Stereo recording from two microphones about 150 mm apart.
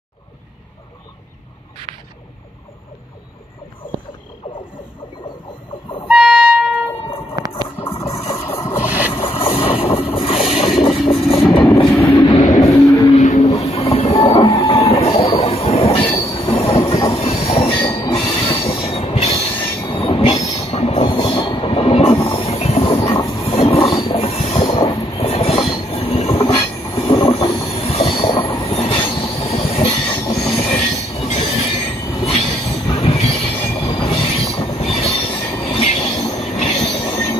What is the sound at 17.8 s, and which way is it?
Train, 20° left (ahead or behind).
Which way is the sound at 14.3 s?
20° left (ahead or behind).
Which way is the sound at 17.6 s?
40° left (ahead or behind).